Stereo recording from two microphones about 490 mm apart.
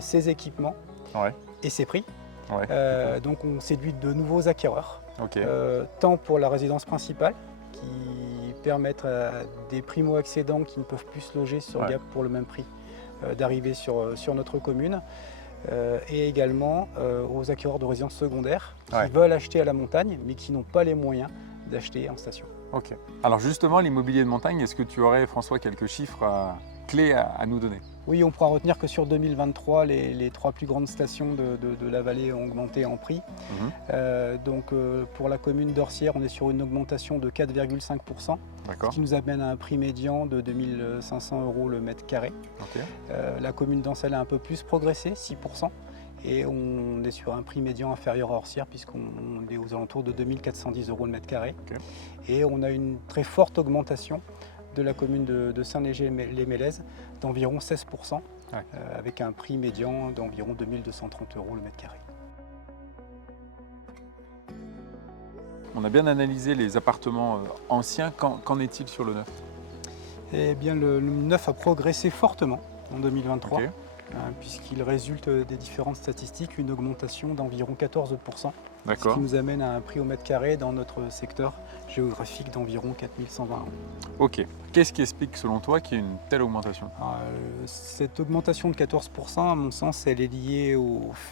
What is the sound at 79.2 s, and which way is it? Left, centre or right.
Speech, left.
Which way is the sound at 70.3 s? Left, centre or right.
Left.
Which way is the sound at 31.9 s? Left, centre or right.
Left.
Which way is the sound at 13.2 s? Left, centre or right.
Left.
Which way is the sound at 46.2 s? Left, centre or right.
Left.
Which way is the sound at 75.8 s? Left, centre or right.
Left.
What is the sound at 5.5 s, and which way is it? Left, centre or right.
Speech, left.